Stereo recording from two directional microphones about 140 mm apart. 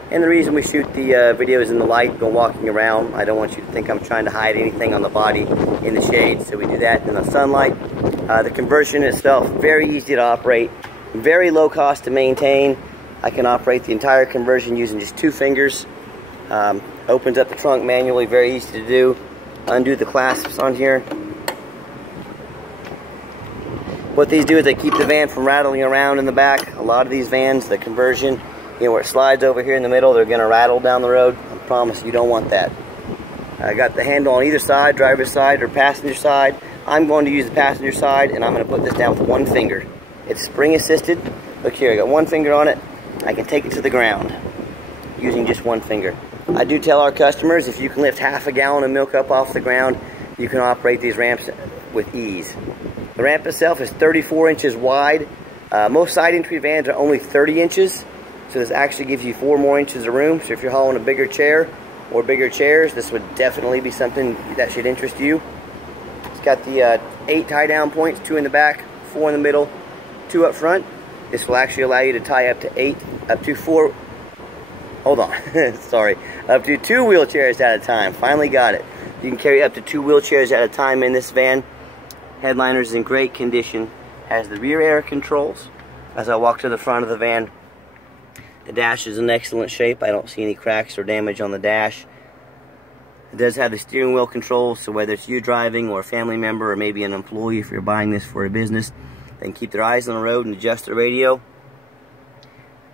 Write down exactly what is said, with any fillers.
And the reason we shoot the uh, videos in the light, go walking around, I don't want you to think I'm trying to hide anything on the body in the shade, so we do that in the sunlight. Uh, the conversion itself, very easy to operate, very low cost to maintain. I can operate the entire conversion using just two fingers. Um, opens up the trunk manually, very easy to do. Undo the clasps on here. What these do is they keep the van from rattling around in the back. A lot of these vans, the conversion, you know, where it slides over here in the middle, they're going to rattle down the road. I promise you don't want that. I got the handle on either side, driver's side or passenger side. I'm going to use the passenger side, and I'm going to put this down with one finger. It's spring assisted. Look here, I got one finger on it. I can take it to the ground using just one finger. I do tell our customers, if you can lift half a gallon of milk up off the ground, you can operate these ramps with ease. The ramp itself is thirty-four inches wide. Uh, most side entry vans are only thirty inches. So this actually gives you four more inches of room. So if you're hauling a bigger chair or bigger chairs, this would definitely be something that should interest you. It's got the uh, eight tie down points, two in the back, four in the middle, two up front. This will actually allow you to tie up to eight, up to four, hold on, sorry, up to two wheelchairs at a time. Finally got it. You can carry up to two wheelchairs at a time in this van. Headliner's in great condition. Has the rear air controls. As I walk to the front of the van, the dash is in excellent shape. I don't see any cracks or damage on the dash. It does have the steering wheel controls, so whether it's you driving or a family member or maybe an employee, if you're buying this for a business, they can keep their eyes on the road and adjust the radio.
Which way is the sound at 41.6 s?
10° right (ahead or behind).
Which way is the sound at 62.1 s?
20° right (ahead or behind).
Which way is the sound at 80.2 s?
20° right (ahead or behind).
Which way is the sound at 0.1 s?
15° right (ahead or behind).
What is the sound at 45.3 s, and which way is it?
Speech, 15° right (ahead or behind).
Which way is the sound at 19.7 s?
10° right (ahead or behind).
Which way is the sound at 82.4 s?
25° right (ahead or behind).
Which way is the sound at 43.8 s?
5° right (ahead or behind).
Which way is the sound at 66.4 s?
15° right (ahead or behind).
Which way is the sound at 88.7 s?
5° left (ahead or behind).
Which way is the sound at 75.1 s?
15° right (ahead or behind).